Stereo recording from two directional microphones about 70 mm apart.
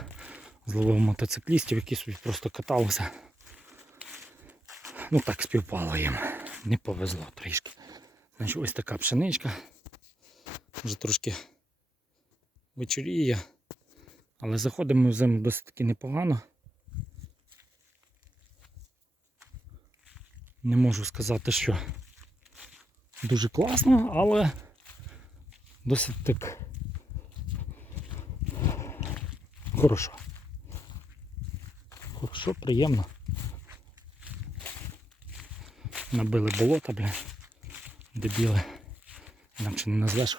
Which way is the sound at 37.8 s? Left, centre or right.
Centre.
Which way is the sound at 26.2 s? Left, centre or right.
Left.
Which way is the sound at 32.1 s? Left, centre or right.
Left.